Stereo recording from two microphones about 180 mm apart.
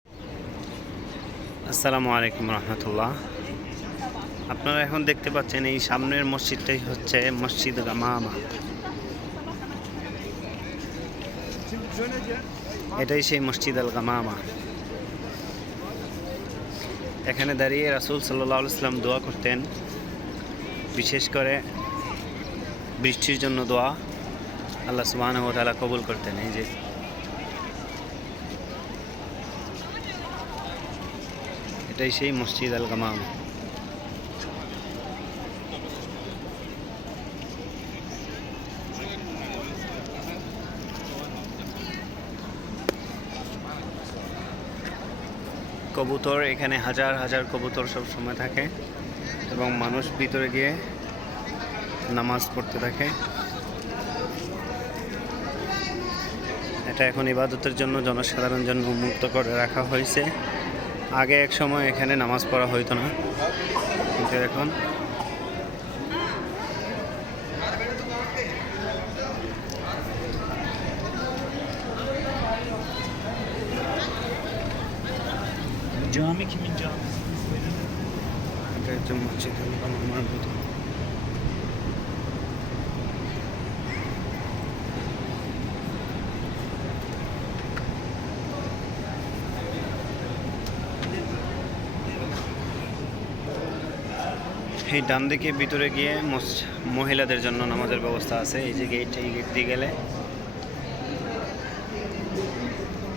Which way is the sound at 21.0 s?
25° right (ahead or behind).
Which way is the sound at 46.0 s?
10° right (ahead or behind).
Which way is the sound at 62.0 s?
15° right (ahead or behind).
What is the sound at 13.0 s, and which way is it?
Speech, 20° right (ahead or behind).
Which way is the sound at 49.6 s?
10° right (ahead or behind).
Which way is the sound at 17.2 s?
20° right (ahead or behind).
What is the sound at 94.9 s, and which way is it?
Speech, centre (ahead or behind).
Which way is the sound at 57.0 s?
20° right (ahead or behind).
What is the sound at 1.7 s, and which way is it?
Speech, 10° right (ahead or behind).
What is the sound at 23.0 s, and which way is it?
Speech, 15° right (ahead or behind).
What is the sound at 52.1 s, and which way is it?
Speech, 15° right (ahead or behind).